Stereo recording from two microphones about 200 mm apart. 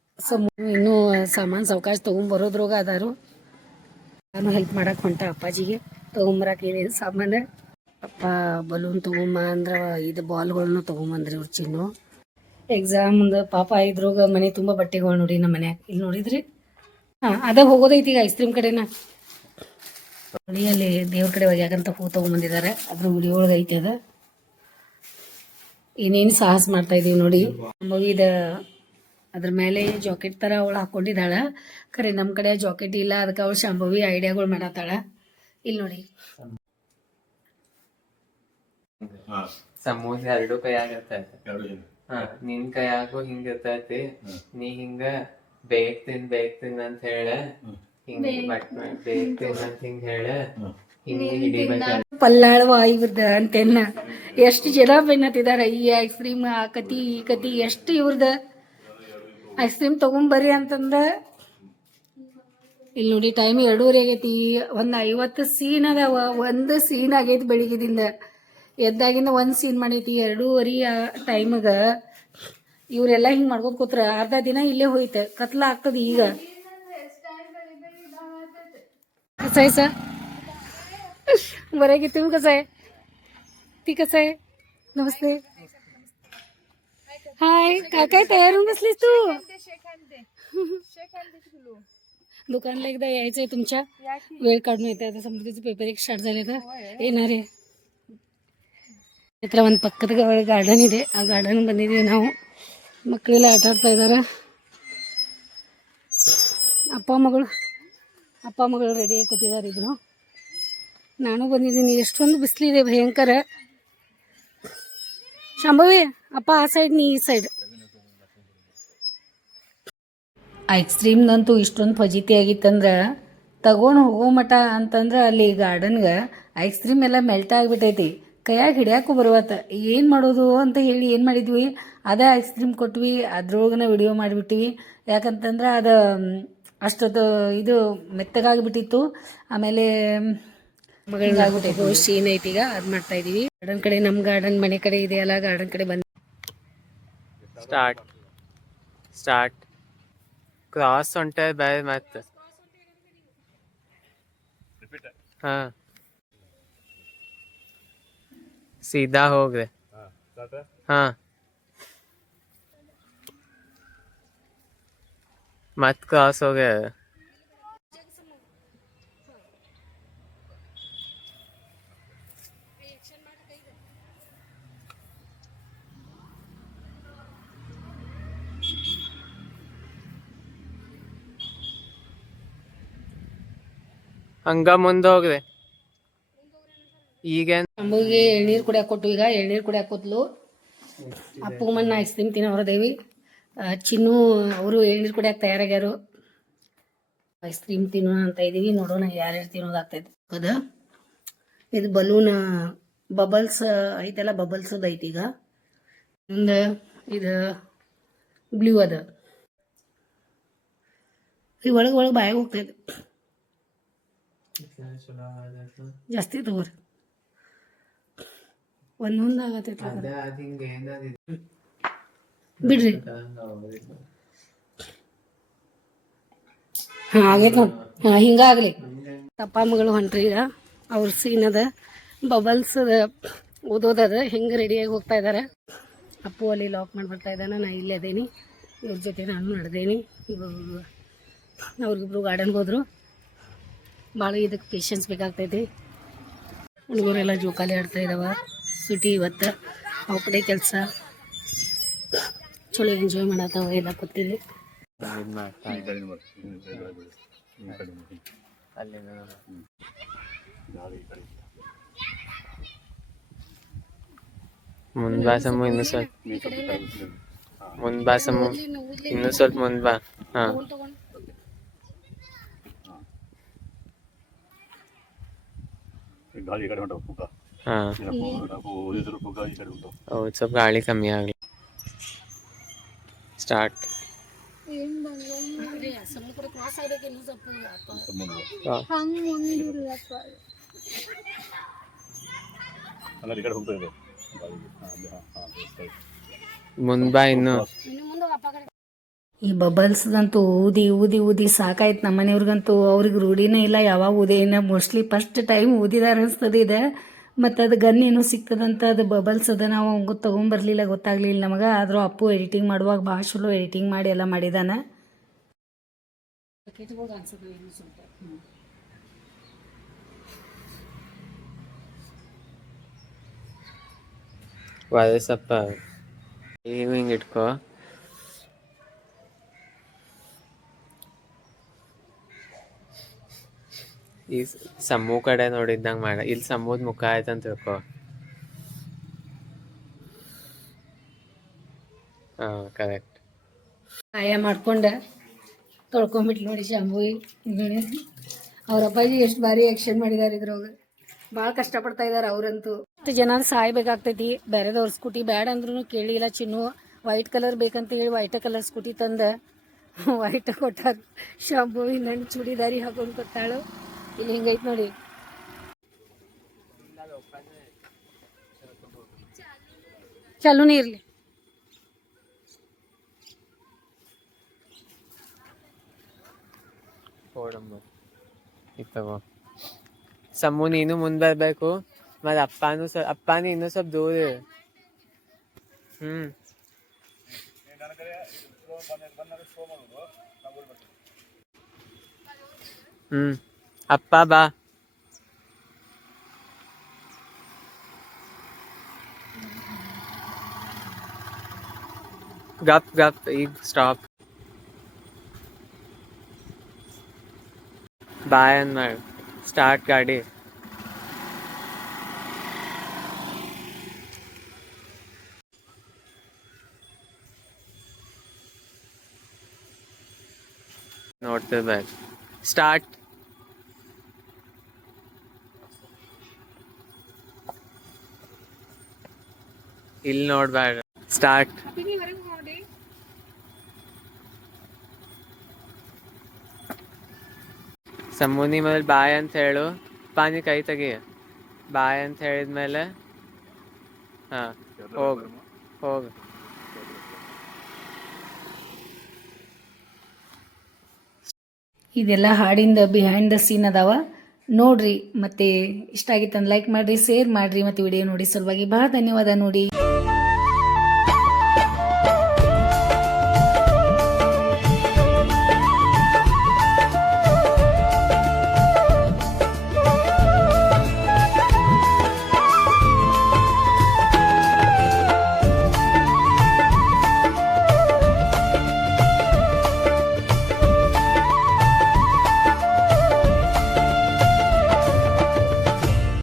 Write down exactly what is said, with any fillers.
ಸಮೂ ಇನ್ನೂ ಸಾಮಾನು ಸಾವಕಾಶ ತೊಗೊಂಬರೋದ್ರೋಗ ಅದಾರು. ನಾನು ಹೆಲ್ಪ್ ಮಾಡಕ್ಕೆ ಹೊಂಟ ಅಪ್ಪಾಜಿಗೆ ತೊಗೊಂಬರಕ್ಕೆ ಏನೇನು ಸಾಮಾನು. ಅಪ್ಪ ಬಲೂನ್ ತೊಗೊಂಬ ಅಂದ್ರೆ ಇದು ಬಾಲ್ಗಳನ್ನು ತೊಗೊಂಬಂದ್ರಿ ಇವ್ರು ಚಿನ್ನು. ಎಕ್ಸಾಮ್ದು ಪಾಪ ಇದ್ರೋಗ ಮನೆ ತುಂಬ ಬಟ್ಟೆಗಳು ನೋಡಿ ನಮ್ಮ ಮನ್ಯಾಗ. ಇಲ್ಲಿ ನೋಡಿದ್ರಿ ಹಾಂ ಅದಾಗ ಹೋಗೋದೈತಿ ಈಗ ಐಸ್ ಕ್ರೀಮ್ ಕಡೆನ ನೋಡಿ. ಅಲ್ಲಿ ದೇವ್ರ ಕಡೆ ಒಗ್ಯಾಕಂತ ಹೂ ತೊಗೊಂಬಂದಿದ್ದಾರೆ. ಅದ್ರ ವಿಡಿಯೋ ಒಳಗೆ ಐತೆ ಅದ. ಏನೇನು ಸಾಹಸ ಮಾಡ್ತಾ ಇದೀವಿ ನೋಡಿ. ಮಗಿದ ಅದ್ರ ಮೇಲೆ ಜಾಕೆಟ್ ಥರ ಅವಳು ಹಾಕ್ಕೊಂಡಿದ್ದಾಳೆ. ಖರೆ ನಮ್ಮ ಕಡೆ ಜಾಕೆಟ್ ಇಲ್ಲ, ಅದಕ್ಕೆ ಅವಳು ಶಾಂಭವಿ ಐಡಿಯಾಗಳು ಮಾಡತ್ತಾಳ. ಇಲ್ಲಿ ನೋಡಿ ಸಮೋಸ ಎರಡು ಕೈ ಆಗತ್ತೆ. ಹಾ ನಿನ್ ಕೈಯಾಗು ಹಿಂಗ ಇರ್ತೈತಿ. ನೀ ಹಿಂಗ ಬೇಕ್ ತಿನ್ ಬೇಕ್ ತಿನ್ ಅಂತ ಹೇಳ ಹಿಂಗ ಬೇಕ್ ತಿನ್ ಅಂತ ಹಿಂಗ ಹೇಳ ಪಲ್ಲಾಳ ವಾಯಿ ಬಿದ್ದ ಅಂತೆನ್ನ. ಎಷ್ಟು ಜನ ಬೆನ್ನತ್ತಿದಾರ ಈ ಐಸ್ ಕ್ರೀಮ್ ಆ ಕತಿ ಈ ಕತಿ. ಎಷ್ಟು ಇವ್ರದ ಐಸ್ ಕ್ರೀಮ್ ತಗೊಂಬರ್ರಿ ಅಂತಂದ. ಇಲ್ಲಿ ನೋಡಿ ಟೈಮ್ ಎರಡೂವರೆ ಆಗೈತಿ. ಒಂದು ಐವತ್ತು ಸೀನ್ ಅದಾವ. ಒಂದು ಸೀನ್ ಆಗೈತಿ ಬೆಳಿಗ್ಗೆದಿಂದ ಎದ್ದಾಗಿಂದ ಒಂದು ಸೀನ್ ಮಾಡೈತಿ. ಎರಡೂವರೆ ಟೈಮಿಗೆ ಇವರೆಲ್ಲ ಹಿಂಗೆ ಮಾಡ್ಕೊತ ಕೂತ್ರ ಅರ್ಧ ದಿನ ಇಲ್ಲೇ ಹೋಯ್ತು. ಕತ್ಲ ಆಗ್ತದ ಈಗ. कसं आहे सर? बरं आहे की तुम्ही कसं आहे? ती कसं आहे? नमस्ते. हाय काय काय तयार होऊन बसलीस तू? दुकानला एकदा यायचंय तुमच्या. वेळ काढून येते आता. समृद्धीचे पेपर एक स्टार्ट झाले तर येणार आहे. ಹತ್ರ ಒಂದು ಪಕ್ಕದ ಗಾರ್ಡನ್ ಇದೆ. ಆ ಗಾರ್ಡನ್ ಬಂದಿದ್ದೀವಿ ನಾವು. ಮಕ್ಕಳೆಲ್ಲ ಆಟ ಆಡ್ತಾ ಇದ್ದಾರೆ. ಅಪ್ಪ ಮಗಳು ಅಪ್ಪ ಮಗಳು ರೆಡಿಯಾಗಿ ಕೂತಿದ್ದಾರೆ ಇಬ್ರು. ನಾನು ಬಂದಿದ್ದೀನಿ. ಎಷ್ಟೊಂದು ಬಿಸಿಲಿದೆ ಭಯಂಕರ. ಶಾಂಭವಿ ಅಪ್ಪ ಆ ಸೈಡ್ ನೀ ಈ ಸೈಡ್. ಐಸ್ ಕ್ರೀಮ್ದಂತೂ ಇಷ್ಟೊಂದು ಫಜೀತಿ ಆಗಿತ್ತಂದ್ರೆ ತಗೊಂಡು ಹೋಗೋ ಮಠ ಅಂತಂದ್ರೆ ಅಲ್ಲಿ ಗಾರ್ಡನ್ಗೆ ಐಸ್ ಕ್ರೀಮ್ ಎಲ್ಲ ಮೆಲ್ಟ್ ಆಗಿಬಿಟ್ಟೈತಿ. ಕೈಯಾಗ ಹಿಡಿಯಾಕು ಬರುವತ್ತ. ಏನು ಮಾಡೋದು ಅಂತ ಹೇಳಿ ಏನು ಮಾಡಿದ್ವಿ, ಅದೇ ಐಸ್ ಕ್ರೀಮ್ ಕೊಟ್ವಿ. ಅದ್ರೊಳಗನ ವಿಡಿಯೋ ಮಾಡಿಬಿಟ್ವಿ. ಯಾಕಂತಂದ್ರೆ ಅದು ಅಷ್ಟೊತ್ತು ಇದು ಮೆತ್ತಗಾಗಿಬಿಟ್ಟಿತ್ತು. ಆಮೇಲೆ ಮಗಳಿಗಾಗ್ಬಿಟ್ಟಿತ್ತು. ಶೀನ್ ಐತಿ. ಈಗ ಅದು ಮಾಡ್ತಾ ಇದೀವಿ. ಗಾರ್ಡನ್ ಕಡೆ ನಮ್ಮ ಗಾರ್ಡನ್ ಮನೆ ಕಡೆ ಇದೆಯಲ್ಲ, ಗಾರ್ಡನ್ ಕಡೆ ಬಂದು ಸ್ಟಾರ್ಟ್ ಸ್ಟಾರ್ಟ್ ಕ್ರಾಸ್ ಹೊಂಟೆ ಬಾಯ್ ಮತ್ತೆ. ಹಾಂ सीधा हो गए. हाँ मत क्रॉस हो गया. ಹಂಗ ಮುಂದೆ ಹೋಗ್ರೆ. ಈಗ ಅಂಬುಗೆ ಎಳ್ನೀರು ಕುಡಿಯಾಕ ಕೊಟ್ಟು. ಈಗ ಎಳ್ನೀರು ಕುಡಿಯಾಕ ಕೊತ್ಲು. ಅಪ್ಪು ಮಣ್ಣ ಐಸ್ ಕ್ರೀಮ್ ತಿನ್ನೋರದೇವಿ. ಚಿನ್ನು ಅವರು ಎಳ್ನೀರು ಕುಡಿಯಾಕ ತಯಾರಾಗ್ಯಾರು. ಐಸ್ ಕ್ರೀಮ್ ತಿನ್ನೋಣ ಅಂತ ಇದೀವಿ. ನೋಡೋಣ ಯಾರ್ಯಾರು ತಿನ್ನೋದಾಗ್ತೈತಿ. ಅದ ಇದು ಬಲೂನ್ ಬಬಲ್ಸ್ ಐತೆಲ್ಲ, ಬಬಲ್ಸದ ಐತಿ. ಈಗ ಒಂದು ಇದು ಬ್ಲೂ ಅದ. ಈ ಒಳಗೆ ಒಳಗೆ ಬಾಯಾಗ ಹೋಗ್ತೈತಿ. ಜಾಸ್ತಿ ತಗೋರಿ. ಒಂದೊಂದು ಆಗತೈತಿ ಬಿಡ್ರಿ. ಹಾಂ ಆಗೈತೆ ನೋಡಿ. ಹಾಂ ಹಿಂಗಾಗಲಿ. ಅಪ್ಪ ಮಗಳು ಹೊಂಟ್ರಿ. ಈಗ ಅವ್ರ ಸೀನದ ಬಬಲ್ಸ್ ಓದೋದದ ಹೆಂಗೆ ರೆಡಿಯಾಗಿ ಹೋಗ್ತಾ ಇದ್ದಾರೆ. ಅಪ್ಪು ಅಲ್ಲಿ ಲಾಕ್ ಮಾಡಿ ಬರ್ತಾ ಇದ್ದಾನೆ. ನಾ ಇಲ್ಲೇ ಅದೇನಿ. ಇವ್ರ ಜೊತೆ ನಾನು ನಡೆದೇನಿ. ಇವಾಗ ಅವ್ರಿಗಿಬ್ರು ಗಾರ್ಡನ್ಗೆ ಹೋದ್ರು. ಭಾಳ ಇದಕ್ಕೆ ಪೇಷನ್ಸ್ ಬೇಕಾಗ್ತೈತಿ. ಹುಡುಗರೆಲ್ಲ ಜೋಕಾಲಿ ಆಡ್ತಾ ಇದ್ದಾವ. ಸುಟಿ ಇವತ್ತು ಅವ್ರ ಕಡೆ ಕೆಲಸ. ಚಲೋ ಎಂಜಾಯ್ ಮಾಡತ್ತಾವ. ಎಲ್ಲ ಕೂತಿದ್ವಿ. ಅಲ್ಲಿ ಮುಂದ್ ಬಾ ಸಮ ಇನ್ನು ಸ್ವಲ್ಪ ಮುಂದ್ ಬಾ ಸಮ ಇನ್ನು ಸ್ವಲ್ಪ ಮುಂದ್ ಬಾ. ಹಾ ಹೌದು, ಸ್ವಲ್ಪ ಗಾಳಿ ಕಮ್ಮಿ ಆಗಲಿ. ಸ್ಟಾರ್ಟ್. ಮುಂಬಾ ಇನ್ನು ಈ ಬಬಲ್ಸ್ದಂತೂ ಊದಿ ಊದಿ ಊದಿ ಸಾಕಾಯ್ತು ನಮ್ಮ ಮನೆಯವ್ರಿಗಂತೂ. ಅವ್ರಿಗೆ ರೂಢಿನೇ ಇಲ್ಲ ಯಾವಾಗ ಊದಿನ. ಮೋಸ್ಟ್ಲಿ ಫಸ್ಟ್ ಟೈಮ್ ಊದಿದಾರ ಅನಿಸ್ತದೆ ಇದೆ. ಮತ್ತು ಅದು ಗನ್ ಏನೋ ಸಿಗ್ತದಂತ, ಅದು ಬಬಲ್ಸ್ ಅದ. ನಾವು ಹಂಗೆ ತೊಗೊಂಬರ್ಲಿಲ್ಲ, ಗೊತ್ತಾಗ್ಲಿಲ್ಲ ನಮಗೆ. ಆದರೂ ಅಪ್ಪು ಎಡಿಟಿಂಗ್ ಮಾಡುವಾಗ ಭಾಳ ಚಲೋ ಎಡಿಟಿಂಗ್ ಮಾಡಿ ಎಲ್ಲ ಮಾಡಿದಾನೆ. ವಾದಸಪ್ಪ ಹಿಂಗೆ ಇಟ್ಕೋ. ಈ ಸಮೂ ಕಡೆ ನೋಡಿದ್ದಂಗೆ ಮಾಡ. ಇಲ್ಲಿ ಸಮೂದ್ ಮುಖ ಆಯ್ತಂತ ತಿಳ್ಕೊ. ಹಾ ಕರೆಕ್ಟ್. ಆಯ ಮಾಡ್ಕೊಂಡೆ ತೊಳ್ಕೊಂಬಿಟ್ಲು ನೋಡಿ ಶಂಭು. ಅವ್ರ ಅಪ್ಪಾಜಿ ಎಷ್ಟು ಭಾರಿ ಆ್ಯಕ್ಷನ್ ಮಾಡಿದಾರೆ ಇದ್ರೊಳಗೆ. ಭಾಳ ಕಷ್ಟಪಡ್ತಾ ಇದ್ದಾರೆ ಅವರಂತೂ. ಹತ್ತು ಜನ ಸಾಯ್ಬೇಕಾಗ್ತೈತಿ. ಬೇರೆದವ್ರ ಸ್ಕೂಟಿ ಬ್ಯಾಡ ಅಂದ್ರೂ ಕೇಳಿಲ್ಲ. ಚಿನ್ನು ವೈಟ್ ಕಲರ್ ಬೇಕಂತ ಹೇಳಿ ವೈಟ್ ಕಲರ್ ಸ್ಕೂಟಿ ತಂದೆ ವೈಟ್ ಕೊಟ್ಟಾರ. ಶಂಭು ನನ್ನ ಚೂಡಿದಾರಿ ಹಾಕೊಂಡು ಕೊಟ್ಟಾಳು. ಇಲ್ಲಿ ಹಿಂಗೈತೆ ನೋಡಿ. ಚಲೋನೇ ಇರ್ಲಿ. ಸಮೂ ನೀನು ಮುಂದೆ ಬರ್ಬೇಕು. ಮತ್ತೆ ಅಪ್ಪನೂ ಸ ಅಪ್ಪನೂ ಇನ್ನೂ ಸ್ವಲ್ಪ ದೂರ. ಹ್ಮ್ ಹ್ಮ್ ಅಪ್ಪ ಬಾ. ಗಪ್ ಗಪ್ ಈಗ ಸ್ಟಾಪ್. ಬಾಯ್ ಅಂದ್ ಮಾಡಿ ಸ್ಟಾರ್ಟ್ ಗಾಡಿ. ನೋಡ್ತೇವೆ ಬಾಯ್. ಸ್ಟಾರ್ಟ್. ಇಲ್ಲಿ ನೋಡ್ಬೇಡ. ಸ್ಟಾರ್ಟ್. ಸಮೂನಿ ಮೊದಲು ಬಾಯ್ ಅಂತ ಹೇಳು. ಪಾನಿ ಕೈ ತೆಗಿ. ಬಾಯ್ ಅಂತ ಹೇಳಿದ್ಮೇಲೆ ಹಾ ಹೋಗ ಹೋಗ. ಇದೆಲ್ಲ ಹಾಡಿಂದ ಬಿಹೈಂಡ್ ದ ಸೀನ್ ಅದಾವ ನೋಡ್ರಿ. ಮತ್ತೆ ಇಷ್ಟ ಆಗಿತ್ತಂದ್ರೆ ಲೈಕ್ ಮಾಡ್ರಿ, ಶೇರ್ ಮಾಡ್ರಿ. ಮತ್ತೆ ವಿಡಿಯೋ ನೋಡಿ ಸಲುವಾಗಿ ಬಹಳ ಧನ್ಯವಾದ ನೋಡಿ.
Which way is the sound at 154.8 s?
Centre (ahead or behind).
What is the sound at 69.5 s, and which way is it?
Speech, 15° right (ahead or behind).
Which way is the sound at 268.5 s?
45° right (ahead or behind).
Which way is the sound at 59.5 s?
5° right (ahead or behind).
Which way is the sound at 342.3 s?
Centre (ahead or behind).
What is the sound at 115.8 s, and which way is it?
A woman's voice, 15° right (ahead or behind).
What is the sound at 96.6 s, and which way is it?
Speech, centre (ahead or behind).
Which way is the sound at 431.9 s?
35° right (ahead or behind).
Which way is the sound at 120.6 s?
20° right (ahead or behind).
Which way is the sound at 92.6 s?
35° right (ahead or behind).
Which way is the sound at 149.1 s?
Centre (ahead or behind).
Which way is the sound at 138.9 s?
10° right (ahead or behind).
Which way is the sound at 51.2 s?
5° left (ahead or behind).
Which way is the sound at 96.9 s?
25° right (ahead or behind).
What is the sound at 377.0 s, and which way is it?
Boat, 25° right (ahead or behind).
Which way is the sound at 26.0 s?
25° right (ahead or behind).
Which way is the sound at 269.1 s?
Centre (ahead or behind).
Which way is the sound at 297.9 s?
60° left (ahead or behind).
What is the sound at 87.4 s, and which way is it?
Speech, 30° right (ahead or behind).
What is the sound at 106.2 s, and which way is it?
Vehicle, centre (ahead or behind).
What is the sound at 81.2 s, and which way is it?
A woman's voice, centre (ahead or behind).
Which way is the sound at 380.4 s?
Centre (ahead or behind).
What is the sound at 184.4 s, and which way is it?
Speech, centre (ahead or behind).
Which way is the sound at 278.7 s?
25° left (ahead or behind).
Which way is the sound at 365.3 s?
Centre (ahead or behind).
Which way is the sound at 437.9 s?
Centre (ahead or behind).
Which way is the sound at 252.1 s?
Centre (ahead or behind).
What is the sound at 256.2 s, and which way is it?
Speech, 55° left (ahead or behind).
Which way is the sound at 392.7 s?
Centre (ahead or behind).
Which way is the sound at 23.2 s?
25° right (ahead or behind).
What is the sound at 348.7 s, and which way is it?
A woman's voice, 20° right (ahead or behind).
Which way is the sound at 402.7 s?
5° right (ahead or behind).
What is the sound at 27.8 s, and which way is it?
Speech, 10° right (ahead or behind).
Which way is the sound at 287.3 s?
60° left (ahead or behind).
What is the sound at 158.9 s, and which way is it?
Speech, centre (ahead or behind).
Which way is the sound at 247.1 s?
Centre (ahead or behind).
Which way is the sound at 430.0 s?
5° right (ahead or behind).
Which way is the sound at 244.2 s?
Centre (ahead or behind).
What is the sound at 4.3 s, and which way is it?
A woman's voice, 15° right (ahead or behind).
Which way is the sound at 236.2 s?
10° left (ahead or behind).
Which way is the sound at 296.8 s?
Centre (ahead or behind).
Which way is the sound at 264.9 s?
5° left (ahead or behind).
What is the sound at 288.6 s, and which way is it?
Speech, 5° left (ahead or behind).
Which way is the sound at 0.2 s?
15° right (ahead or behind).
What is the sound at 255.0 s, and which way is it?
Speech, 10° right (ahead or behind).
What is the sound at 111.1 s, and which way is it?
Speech, 10° right (ahead or behind).